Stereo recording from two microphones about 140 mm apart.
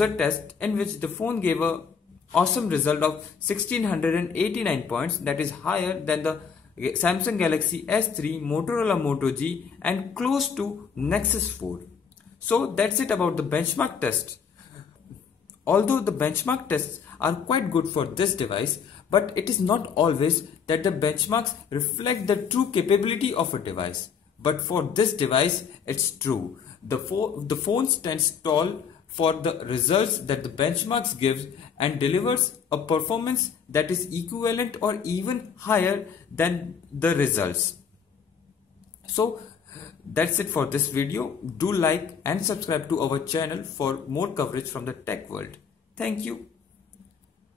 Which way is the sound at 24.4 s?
30° left (ahead or behind).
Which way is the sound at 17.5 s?
35° left (ahead or behind).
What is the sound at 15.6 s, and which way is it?
Speech, 15° left (ahead or behind).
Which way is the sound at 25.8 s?
20° left (ahead or behind).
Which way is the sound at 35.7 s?
15° left (ahead or behind).